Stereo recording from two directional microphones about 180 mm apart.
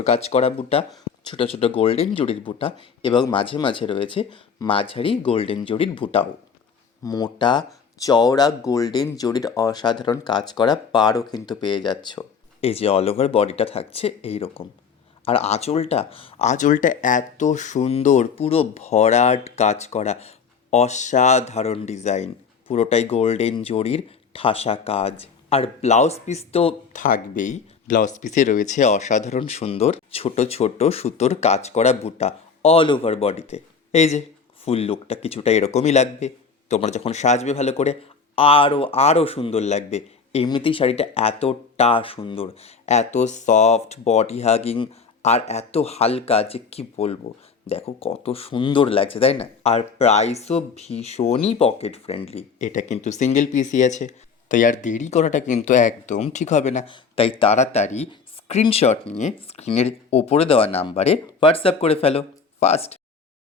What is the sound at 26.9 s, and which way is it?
Speech, 45° left (ahead or behind).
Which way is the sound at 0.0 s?
35° left (ahead or behind).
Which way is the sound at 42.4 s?
35° left (ahead or behind).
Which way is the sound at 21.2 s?
40° left (ahead or behind).